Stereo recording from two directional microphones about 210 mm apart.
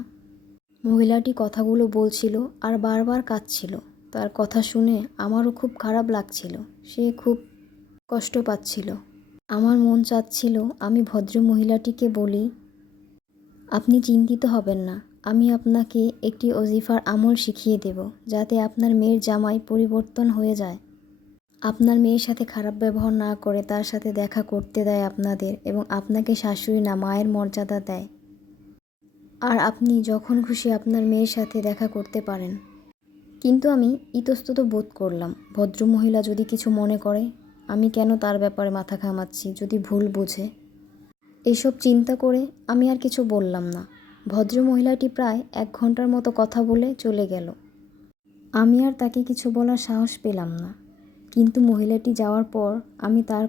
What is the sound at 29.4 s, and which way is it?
A woman's voice, 15° left (ahead or behind).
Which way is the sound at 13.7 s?
20° left (ahead or behind).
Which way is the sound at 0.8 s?
15° left (ahead or behind).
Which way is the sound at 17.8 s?
20° left (ahead or behind).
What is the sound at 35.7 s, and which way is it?
Speech, 15° left (ahead or behind).